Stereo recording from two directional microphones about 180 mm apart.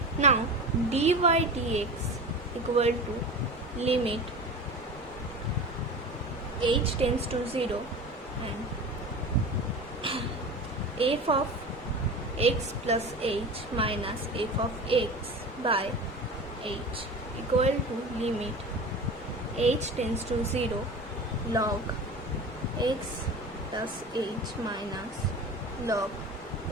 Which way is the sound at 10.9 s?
30° right (ahead or behind).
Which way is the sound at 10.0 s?
30° right (ahead or behind).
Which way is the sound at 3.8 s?
35° right (ahead or behind).